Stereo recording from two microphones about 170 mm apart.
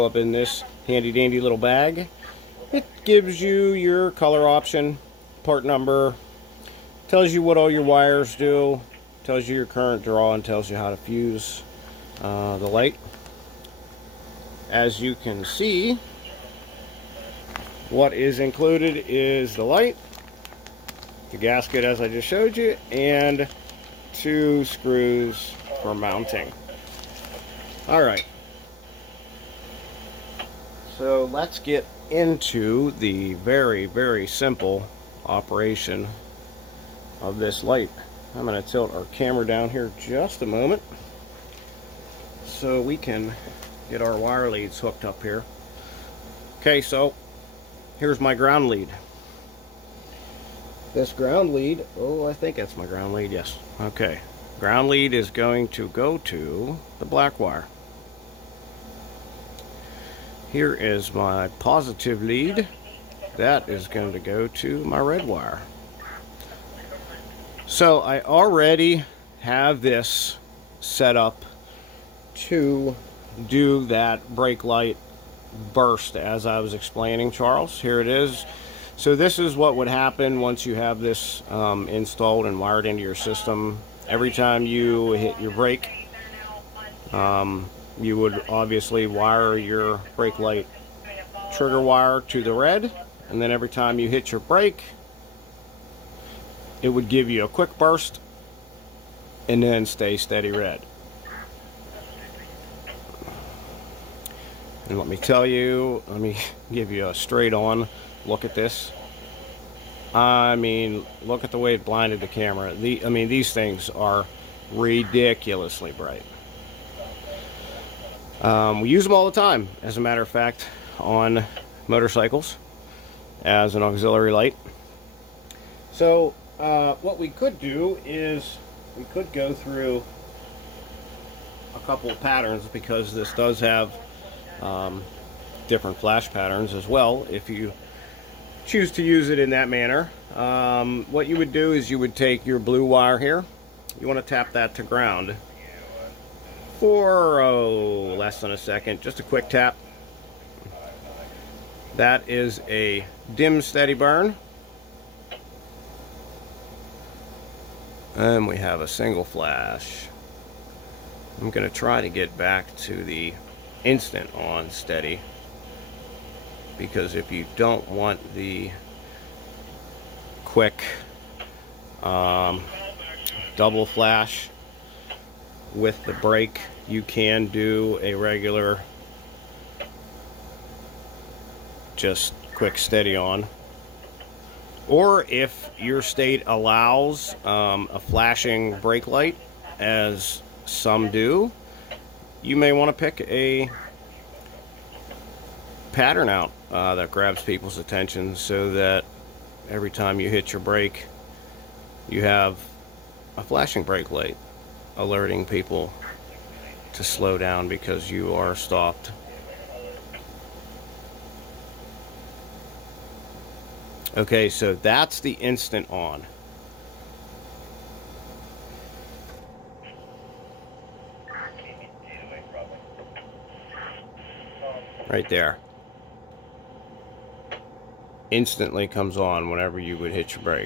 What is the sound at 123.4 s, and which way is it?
Speech, 45° left (ahead or behind).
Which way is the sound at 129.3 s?
50° left (ahead or behind).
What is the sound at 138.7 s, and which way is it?
Speech, 90° left.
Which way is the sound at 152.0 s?
90° left.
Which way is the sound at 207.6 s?
70° left (ahead or behind).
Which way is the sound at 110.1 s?
45° left (ahead or behind).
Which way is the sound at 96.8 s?
45° left (ahead or behind).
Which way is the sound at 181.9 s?
55° left (ahead or behind).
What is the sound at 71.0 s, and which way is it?
Speech, 55° left (ahead or behind).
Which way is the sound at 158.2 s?
85° left.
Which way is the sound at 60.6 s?
70° left (ahead or behind).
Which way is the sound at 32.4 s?
40° left (ahead or behind).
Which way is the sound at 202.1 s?
70° left (ahead or behind).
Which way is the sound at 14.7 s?
30° left (ahead or behind).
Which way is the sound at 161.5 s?
90° left.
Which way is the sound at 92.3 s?
40° left (ahead or behind).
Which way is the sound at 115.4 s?
45° left (ahead or behind).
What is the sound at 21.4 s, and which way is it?
Speech, 50° left (ahead or behind).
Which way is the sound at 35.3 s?
90° left.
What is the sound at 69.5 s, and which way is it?
Speech, 70° left (ahead or behind).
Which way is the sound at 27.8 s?
70° left (ahead or behind).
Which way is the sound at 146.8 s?
90° left.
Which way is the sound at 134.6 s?
40° left (ahead or behind).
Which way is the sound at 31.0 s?
5° right (ahead or behind).